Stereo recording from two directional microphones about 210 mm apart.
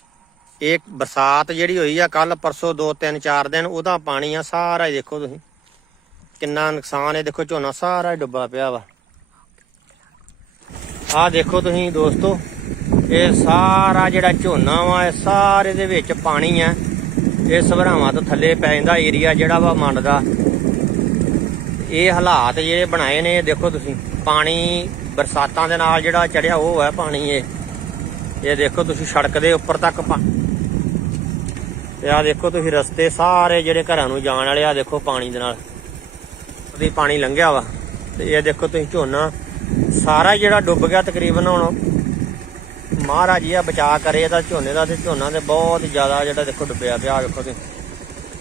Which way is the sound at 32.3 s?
10° left (ahead or behind).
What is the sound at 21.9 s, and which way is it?
Speech, 5° left (ahead or behind).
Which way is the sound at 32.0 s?
10° left (ahead or behind).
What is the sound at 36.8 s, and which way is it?
Speech, 5° left (ahead or behind).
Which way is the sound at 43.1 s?
10° left (ahead or behind).